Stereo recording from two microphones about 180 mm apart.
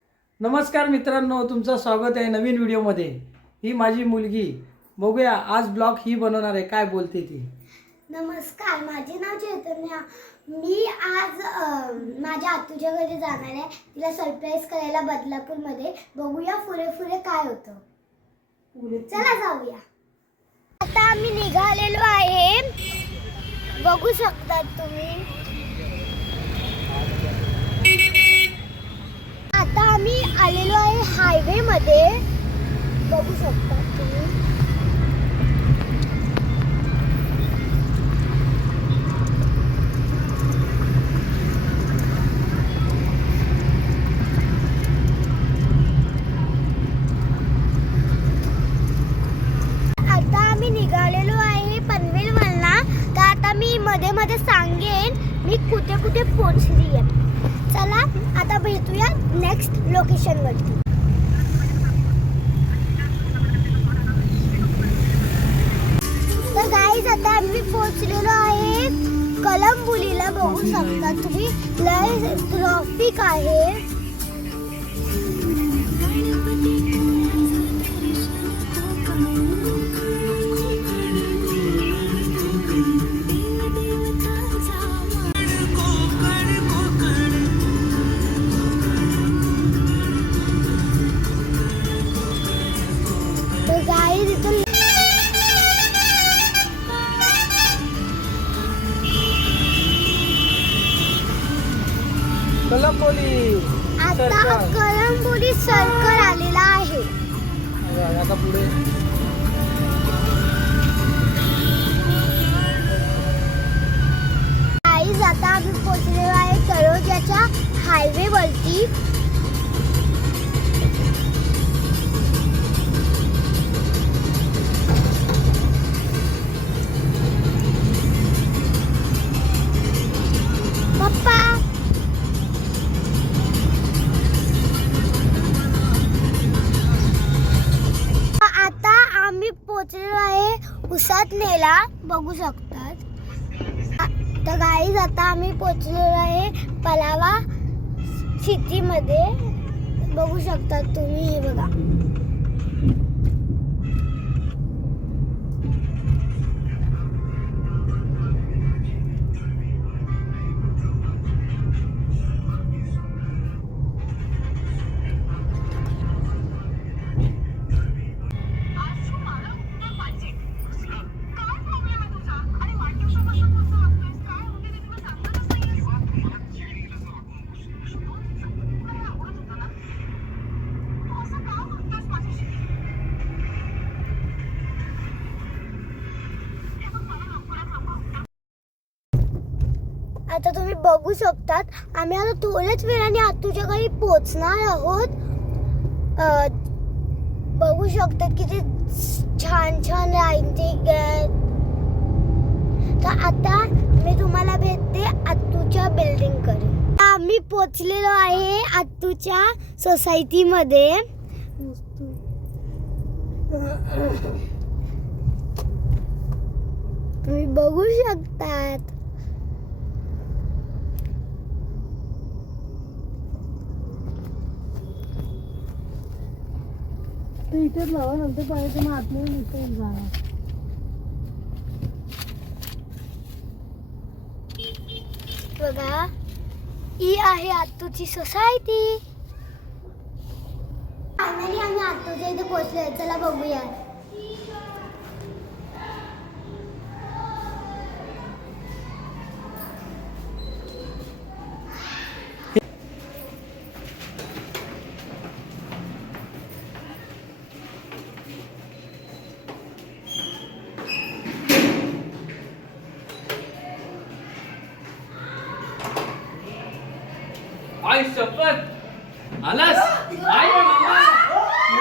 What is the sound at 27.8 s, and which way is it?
Vehicle, 55° right (ahead or behind).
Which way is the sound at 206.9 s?
35° right (ahead or behind).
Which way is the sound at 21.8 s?
5° right (ahead or behind).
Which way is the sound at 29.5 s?
25° right (ahead or behind).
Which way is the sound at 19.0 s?
15° right (ahead or behind).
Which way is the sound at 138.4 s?
10° right (ahead or behind).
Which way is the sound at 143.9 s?
15° right (ahead or behind).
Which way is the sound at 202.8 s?
Centre (ahead or behind).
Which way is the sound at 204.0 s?
10° right (ahead or behind).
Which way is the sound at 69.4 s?
10° right (ahead or behind).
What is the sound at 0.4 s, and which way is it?
Speech, centre (ahead or behind).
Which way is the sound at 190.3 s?
10° right (ahead or behind).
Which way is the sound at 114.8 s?
25° right (ahead or behind).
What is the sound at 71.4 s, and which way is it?
A child's voice, 10° right (ahead or behind).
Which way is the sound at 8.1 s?
10° right (ahead or behind).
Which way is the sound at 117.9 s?
15° right (ahead or behind).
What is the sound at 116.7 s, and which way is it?
Vehicle, 20° right (ahead or behind).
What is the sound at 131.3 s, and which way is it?
Music, 15° right (ahead or behind).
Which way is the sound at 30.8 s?
15° right (ahead or behind).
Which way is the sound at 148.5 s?
5° right (ahead or behind).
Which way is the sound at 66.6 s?
15° right (ahead or behind).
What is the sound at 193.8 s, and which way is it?
A woman's voice, 15° right (ahead or behind).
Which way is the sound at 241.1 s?
10° right (ahead or behind).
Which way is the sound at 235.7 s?
5° left (ahead or behind).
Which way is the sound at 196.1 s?
Centre (ahead or behind).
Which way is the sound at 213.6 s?
45° left (ahead or behind).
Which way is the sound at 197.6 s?
Centre (ahead or behind).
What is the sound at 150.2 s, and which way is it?
A child's voice, 15° right (ahead or behind).